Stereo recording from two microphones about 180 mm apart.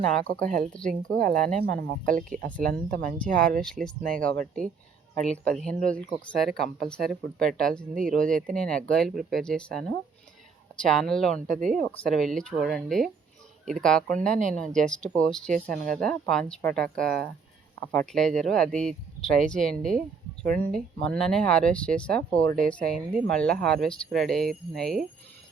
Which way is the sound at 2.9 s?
50° right (ahead or behind).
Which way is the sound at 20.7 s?
5° left (ahead or behind).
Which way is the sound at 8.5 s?
5° left (ahead or behind).